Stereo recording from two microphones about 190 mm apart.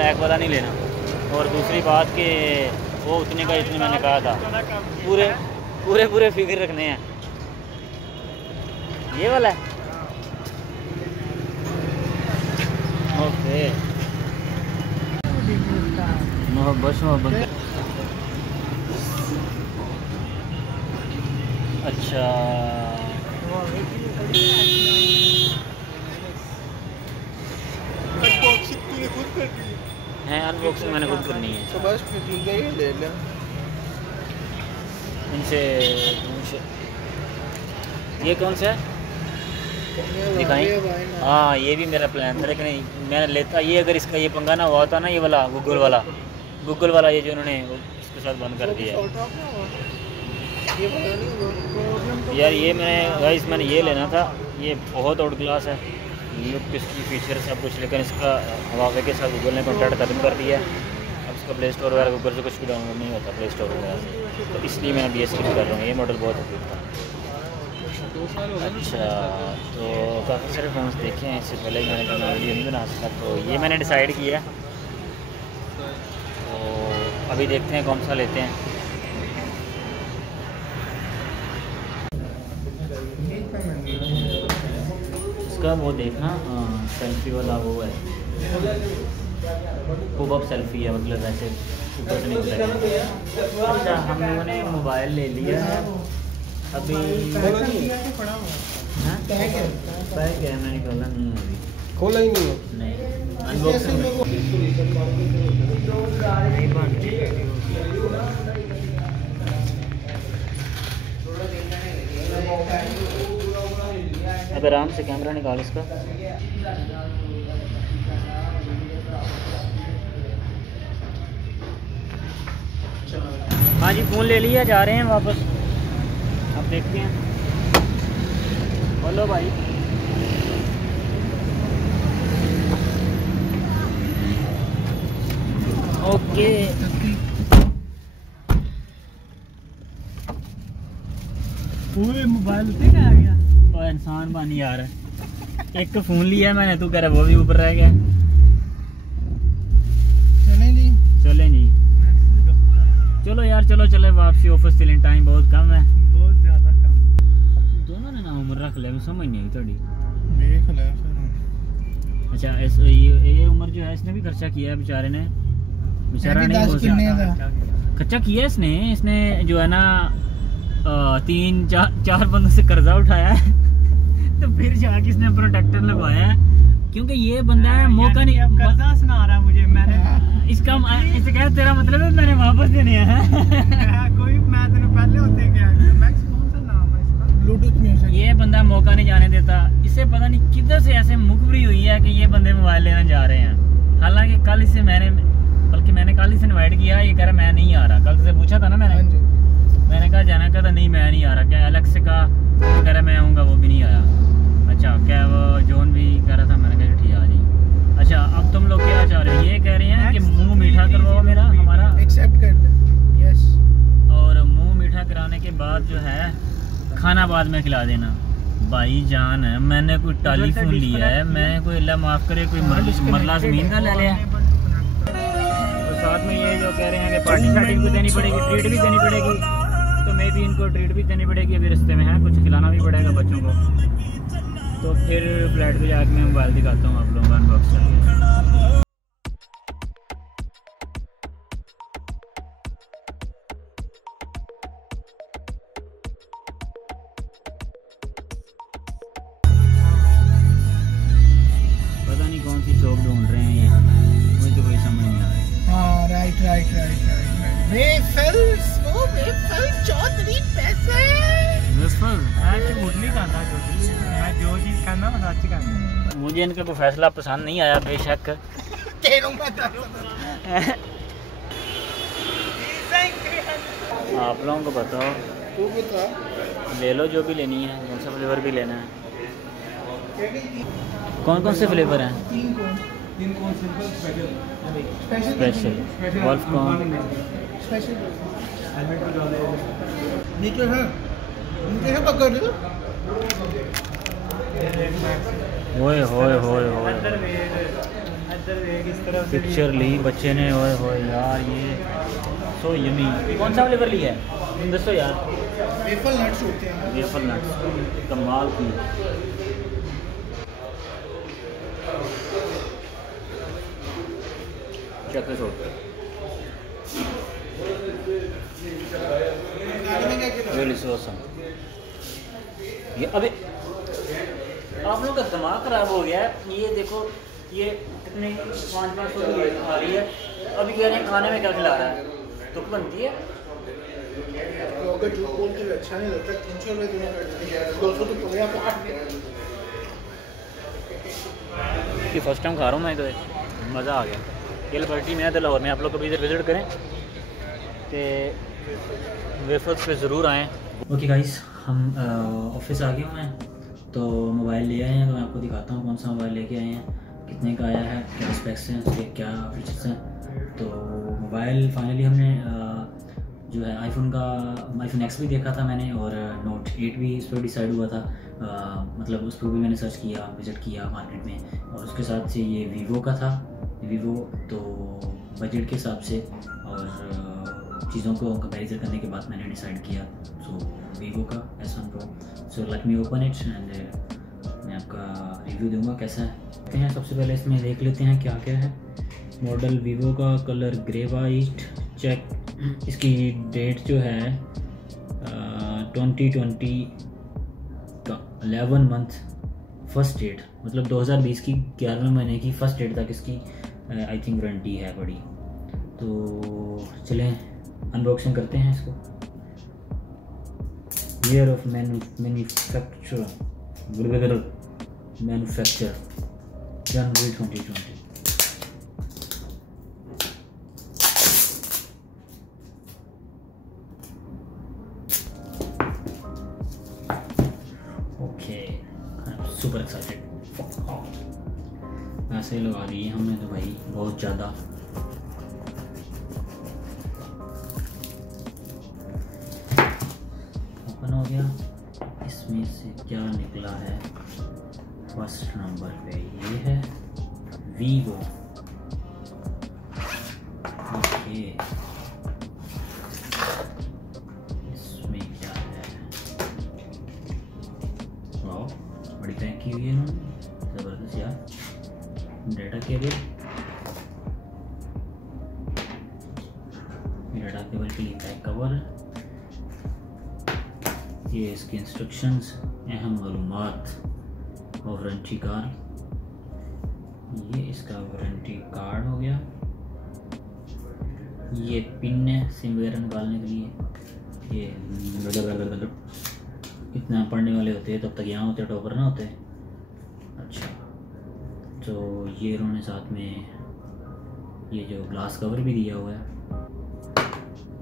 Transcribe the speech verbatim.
एक वाला नहीं लेना। और दूसरी बात कि वो उतने का इतने मैंने कहा था, पूरे पूरे पूरे फिगर रखने हैं। ये वाला है ओके। मोहब्बत मोहब्बत अच्छा है, अनबॉक्सिंग मैंने खुद करनी है। तो बस फिर ठीक है, ये ले लें इनसे पूछ। ये कौन सा है दिखाएं? हाँ ये भी मेरा प्लान था, लेकिन मैंने लेता ये, अगर इसका ये पंगा ना हुआ होता ना, ये वाला गूगल वाला गूगल वाला ये जो उन्होंने इसके साथ बंद कर दिया यार। ये मैं गाइस मैंने ये लेना था, ये बहुत आउट क्लास है, लुक इसकी फीचर सब कुछ, लेकिन इसका हवावे के साथ गूगल ने कॉन्टैक्ट खत्म कर दिया। अब इसका प्ले स्टोर वगैरह गूगल से कुछ भी डाउनलोड नहीं होता प्ले स्टोर वगैरह से, तो इसलिए मैं अभी स्किप कर रहा हूँ। ये मॉडल बहुत अच्छा था। अच्छा तो काफ़ी सारे फ़ोन्स देखे हैं इससे पहले, मैंने कहा वीडियो नहीं बना सका, तो ये मैंने डिसाइड किया। तो अभी देखते हैं कौन सा लेते हैं। इसका वो देखना सेल्फी वाला वो है, पॉपअप सेल्फी है, मतलब ऐसे ऊपर से निकलेगा। अच्छा हम लोगों ने मोबाइल ले लिया है अभी, कैमरा निकाला नहीं है अभी, खोला ही नहीं है, नहीं अनबॉक्सिंग अब आराम से कैमरा निकाल इसका। हाँ जी फ़ोन ले लिया, जा रहे हैं वापस। अब देखते हैं, बोलो भाई। ओके पूरे मोबाइल पे क्या आ गया, और इंसान बन यार। एक तो फ़ोन लिया मैंने, तू कह रहा वो भी ऊपर रह गया। चलें जी चलें जी चलो यार, चलो चले वापसी ऑफिस चलें, टाइम बहुत कम है, बहुत ज़्यादा कम। दोनों ने ना उम्र रख लिया, मैं समझ नहीं आई थोड़ी देख ले फिर। अच्छा इस ये, ये उम्र जो है इसने भी खर्चा किया है बेचारे ने, बेचारा नहीं हो सकता, खर्चा किया इसने इसने जो है ना आ, तीन चार चार बंदों से कर्जा उठाया है तो फिर जाके इसने प्रोटेक्टर लगवाया है, क्योंकि ये बंदा है मौका नहीं, कर्जा सुना रहा मुझे, मैंने इसका इसे कहा तेरा मतलब है मैंने वापस देने है कोई मैं तेरे पहले होते क्या मैक्स कौन सा नाम है इसका, ब्लूटूथ म्यूजिक। ये बंदा मौका नहीं जाने देता, इसे पता नहीं किधर से ऐसे मुखबरी हुई है कि ये बंदे मोबाइल लेना जा रहे हैं। हालांकि कल इसे मैंने बल्कि मैंने कल इसे इनवाइट किया, ये कह रहा मैं नहीं आ रहा। कल से पूछा था ना मैंने, मैंने कहा जाना, कहता नहीं मैं नहीं आ रहा। क्या एलेक्स से कहा, तो कह रहा मैं आऊँगा, वो भी नहीं आया। अच्छा क्या वो जॉन भी कह रहा था, मैंने कहा ठीक आ जाइए। अच्छा अब तुम लोग क्या चाह रहे हो, ये कह रहे हैं कि मुंह मीठा करवाओ मेरा, हमारा एक्सेप्ट कर ले, यस, और मुंह मीठा कराने के बाद जो है खाना बाद में खिला देना। भाई जान है, मैंने कोई टेलीफोन लिया है, मैं कोई अल्लाह माफ़ करे कोई मरला ज़मीन का ले लिया। तो साथ में ये जो कह रहे हैं कि पार्टी शार्टी भी देनी पड़ेगी, ट्रीट भी देनी पड़ेगी, तो मैं भी इनको ट्रीट भी देनी पड़ेगी। अभी रास्ते में है, कुछ खिलाना भी पड़ेगा बच्चों को। तो फिर फ्लैट पे जाकर मैं मोबाइल दिखाता हूँ आप लोगों का अनबॉक्स करके। पता नहीं कौन सी शॉप ढूंढ रहे हैं ये, मुझे तो कोई समझ नहीं आ रहा। हाँ right right right right waffles, वो वेफल चौधरी पैसे वेफल मैं तो मुरली खाता जो मैं जो चीज़ खाना मैं सच खाता। मुझे इनका कोई फैसला पसंद नहीं आया बेशक। आप लोगों को बताओ, तू बता, ले लो जो भी लेनी है, कौन सा फ्लेवर भी लेना है। कौन कौन से फ्लेवर हैं? तीन कौन तीन कौन सिंपल स्पेशल स्पेशल वोल्फ कौन स्पेशल हेलमेट को डाले नीचे है नीचे है पकड़ लो। ओए होए होए होए पिक्चर ली बच्चे ने, ओए होए यार ये सो यमी। कौन सा फ्लेवर लिया है दसो यार? वेफल नट्स होते हैं, वेफल नट्स कमाल की। चॉकलेट होते ये। अबे आप लोगों का दिमाग खराब हो गया है। ये देखो ये कितने पाँच पाँच सौ की खा रही है, अभी कह रहे हैं खाने में क्या खिला रहा है, तो बनती है। तो अगर झूठ बोल के अच्छा नहीं लगता तीन सौ रुपये दो सौ तो पकड़ा पाँच की फर्स्ट टाइम खा रहा हूँ मैं, तो मज़ा आ गया। ये लिबर्टी में है तो लाहौर में, आप लोग कभी इधर विज़िट करें तो वेफर्स पे ज़रूर आएँ। ओके गाइस, हम ऑफिस आ गए हुए हैं, तो मोबाइल ले आए हैं, तो मैं आपको दिखाता हूँ कौन सा मोबाइल लेके आए हैं, कितने का आया है, क्या स्पेक्स हैं उसके, क्या फीचर्स हैं। तो मोबाइल फाइनली हमने जो है आईफोन का आईफोन एक्स भी देखा था मैंने, और नोट एट भी इस पर डिसाइड हुआ था। आ, मतलब उस पर भी मैंने सर्च किया, विज़िट किया मार्केट में, और उसके साथ से ये वीवो का था, वीवो तो बजट के हिसाब से और चीज़ों को कंपैरिजन करने के बाद मैंने डिसाइड किया सो वीवो का S one pro. So let me open it and मैं आपका रिव्यू दूंगा कैसा है। देखते हैं सबसे पहले इसमें देख लेते हैं क्या क्या है। मॉडल वीवो का, कलर ग्रे वाइट, चेक इसकी डेट जो है ट्वेंटी ट्वेंटी का एलेवन मंथ फर्स्ट डेट, मतलब दो हज़ार बीस की ग्यारहवें महीने की फर्स्ट डेट तक इसकी आई थिंक वारंटी है बड़ी। तो चलें अनबॉक्सिंग करते हैं इसको। Year of manufacture manufacture January twenty twenty. Okay, super excited. ऐसे लगा दी है हमने तो भाई बहुत ज़्यादा। ओपन हो गया, इसमें से क्या निकला है। फर्स्ट नंबर पे ये है वीवो। ओके, इसमें क्या है, वाह बड़ी पैक की हुई है इन्होंने, ज़बरदस्त यार। डाटा केबल, डाटा केबल के लिए बैक कवर, ये इसके इंस्ट्रक्शंस, अहम मालूमात और वारंटी कार्ड। ये इसका वारंटी कार्ड हो गया। ये पिन है सिम वगैरह निकालने के लिए। ये इतना पढ़ने वाले होते हैं तब तक यहाँ होते टॉपर ना होते। अच्छा, तो ये उन्होंने साथ में ये जो ग्लास कवर भी दिया हुआ है।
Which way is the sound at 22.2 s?
10° left (ahead or behind).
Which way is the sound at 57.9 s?
5° right (ahead or behind).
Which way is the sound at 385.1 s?
Centre (ahead or behind).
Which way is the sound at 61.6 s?
10° right (ahead or behind).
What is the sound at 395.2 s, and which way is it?
Music, centre (ahead or behind).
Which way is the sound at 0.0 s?
Centre (ahead or behind).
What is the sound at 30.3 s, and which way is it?
Vehicle, 15° right (ahead or behind).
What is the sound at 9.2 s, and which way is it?
Speech, 5° left (ahead or behind).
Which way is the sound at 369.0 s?
Centre (ahead or behind).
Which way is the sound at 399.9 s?
Centre (ahead or behind).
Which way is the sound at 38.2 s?
15° right (ahead or behind).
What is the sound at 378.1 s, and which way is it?
Speech, centre (ahead or behind).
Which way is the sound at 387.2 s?
Centre (ahead or behind).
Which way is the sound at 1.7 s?
10° left (ahead or behind).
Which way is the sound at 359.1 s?
Centre (ahead or behind).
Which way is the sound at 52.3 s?
5° right (ahead or behind).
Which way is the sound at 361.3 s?
Centre (ahead or behind).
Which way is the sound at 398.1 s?
5° right (ahead or behind).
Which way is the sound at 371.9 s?
Centre (ahead or behind).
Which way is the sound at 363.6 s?
Centre (ahead or behind).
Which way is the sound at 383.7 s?
Centre (ahead or behind).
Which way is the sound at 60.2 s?
5° right (ahead or behind).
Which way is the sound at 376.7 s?
Centre (ahead or behind).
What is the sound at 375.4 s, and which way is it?
Speech, centre (ahead or behind).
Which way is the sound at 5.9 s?
Centre (ahead or behind).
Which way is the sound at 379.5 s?
Centre (ahead or behind).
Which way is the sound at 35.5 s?
25° right (ahead or behind).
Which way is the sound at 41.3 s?
25° right (ahead or behind).